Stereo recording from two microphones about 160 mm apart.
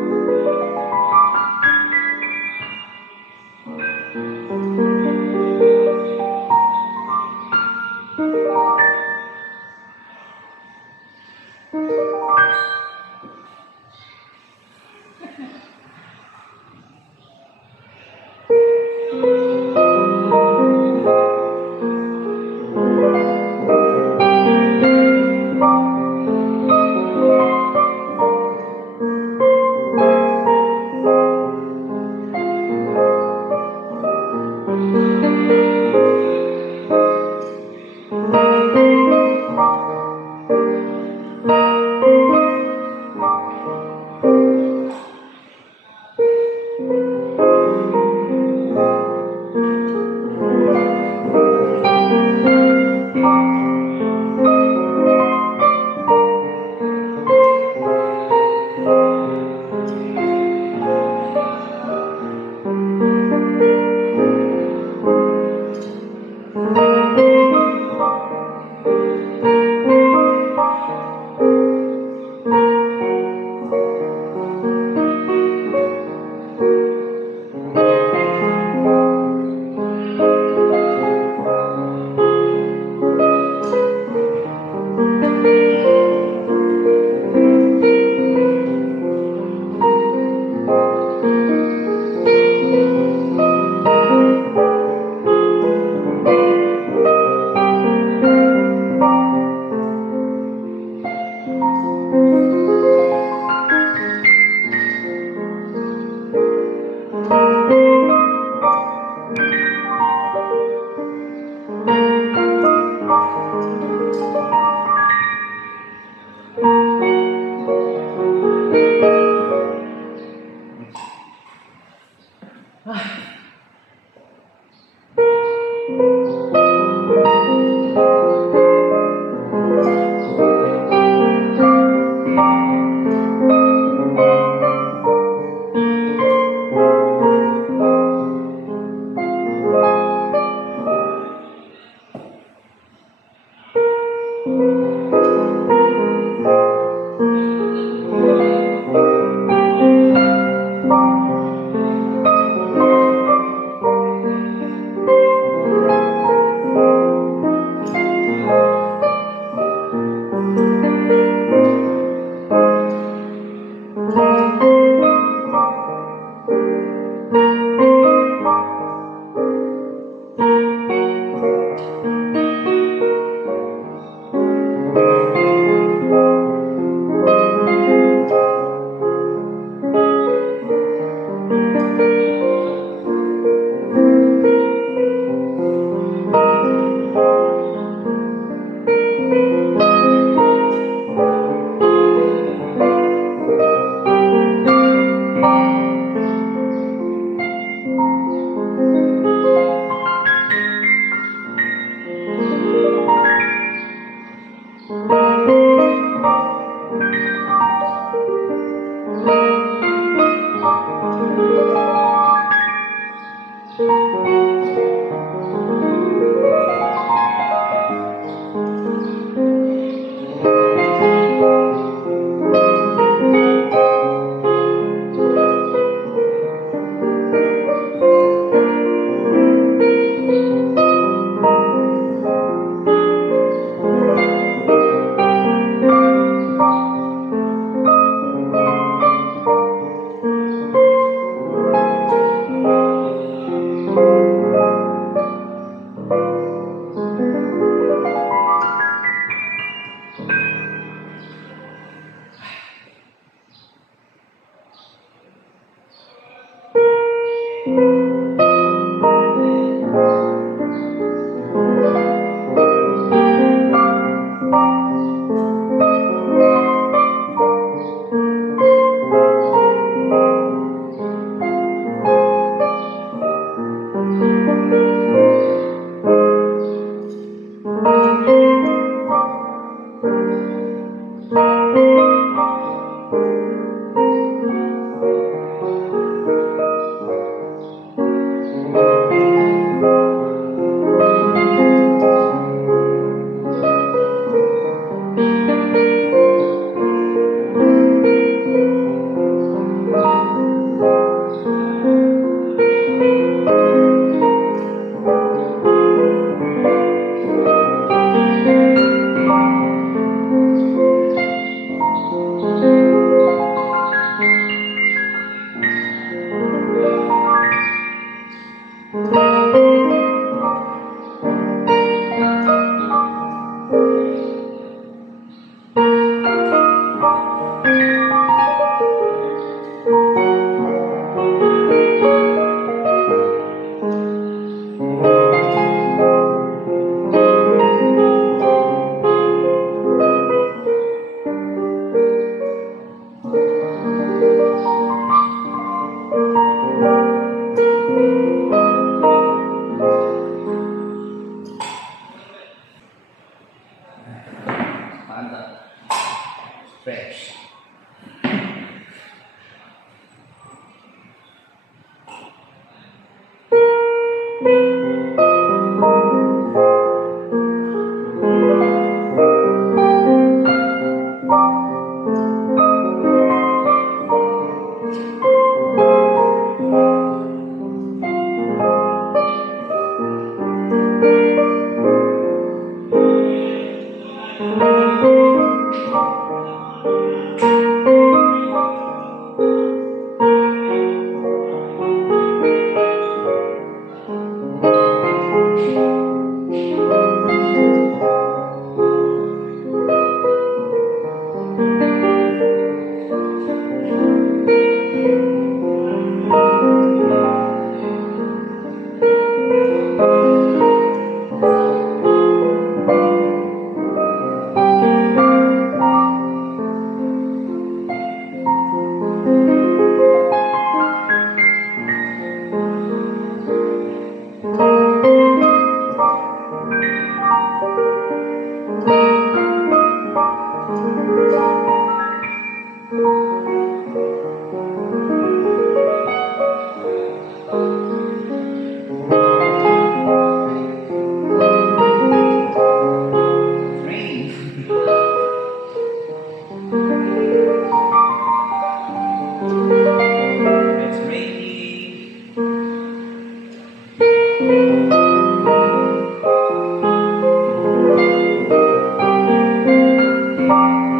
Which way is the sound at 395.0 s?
25° right (ahead or behind).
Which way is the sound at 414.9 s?
25° right (ahead or behind).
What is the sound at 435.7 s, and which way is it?
Music, centre (ahead or behind).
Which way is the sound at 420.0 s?
Centre (ahead or behind).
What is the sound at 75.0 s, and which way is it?
Music, 25° right (ahead or behind).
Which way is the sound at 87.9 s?
55° right (ahead or behind).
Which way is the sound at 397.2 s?
Centre (ahead or behind).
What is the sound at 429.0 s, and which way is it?
Music, 45° right (ahead or behind).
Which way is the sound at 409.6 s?
Centre (ahead or behind).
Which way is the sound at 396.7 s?
25° right (ahead or behind).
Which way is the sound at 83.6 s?
Centre (ahead or behind).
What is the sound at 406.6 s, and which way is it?
Music, centre (ahead or behind).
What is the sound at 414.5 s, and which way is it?
Music, centre (ahead or behind).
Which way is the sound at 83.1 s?
25° right (ahead or behind).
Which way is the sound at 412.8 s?
25° right (ahead or behind).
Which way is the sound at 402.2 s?
Centre (ahead or behind).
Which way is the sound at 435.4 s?
20° right (ahead or behind).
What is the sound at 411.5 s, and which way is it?
Music, centre (ahead or behind).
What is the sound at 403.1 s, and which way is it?
Music, 20° right (ahead or behind).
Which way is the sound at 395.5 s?
Centre (ahead or behind).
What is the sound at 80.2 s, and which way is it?
Music, 25° right (ahead or behind).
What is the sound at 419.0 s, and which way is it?
Music, 20° right (ahead or behind).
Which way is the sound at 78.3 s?
Centre (ahead or behind).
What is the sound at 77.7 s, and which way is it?
Music, 20° right (ahead or behind).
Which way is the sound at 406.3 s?
25° right (ahead or behind).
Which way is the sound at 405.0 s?
Centre (ahead or behind).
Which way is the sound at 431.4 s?
Centre (ahead or behind).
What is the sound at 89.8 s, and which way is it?
Music, 25° right (ahead or behind).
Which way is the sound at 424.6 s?
25° right (ahead or behind).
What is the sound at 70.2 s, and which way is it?
Music, centre (ahead or behind).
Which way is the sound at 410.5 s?
25° right (ahead or behind).